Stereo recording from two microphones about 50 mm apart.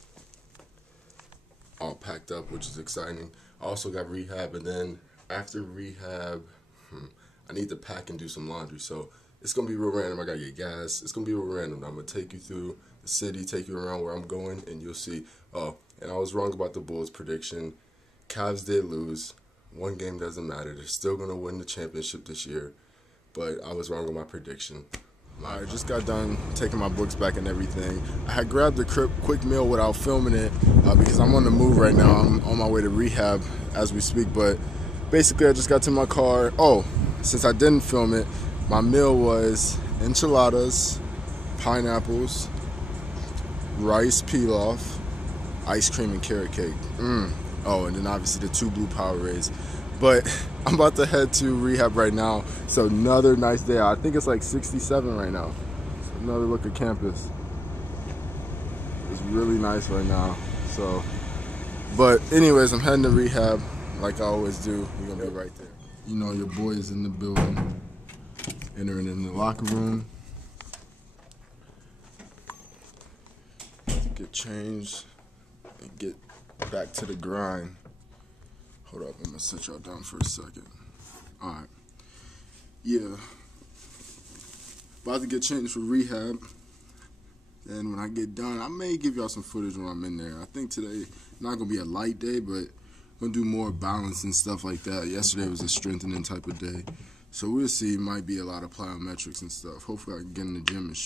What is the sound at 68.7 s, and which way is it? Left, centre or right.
Speech, centre.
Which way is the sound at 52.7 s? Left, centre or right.
Left.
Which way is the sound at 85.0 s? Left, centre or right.
Centre.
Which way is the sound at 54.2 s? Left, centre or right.
Centre.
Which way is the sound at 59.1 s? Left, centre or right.
Left.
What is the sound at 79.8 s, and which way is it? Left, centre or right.
Speech, centre.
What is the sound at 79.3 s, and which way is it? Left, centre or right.
Speech, centre.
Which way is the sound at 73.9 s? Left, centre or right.
Centre.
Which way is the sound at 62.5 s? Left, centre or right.
Right.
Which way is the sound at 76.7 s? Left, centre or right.
Centre.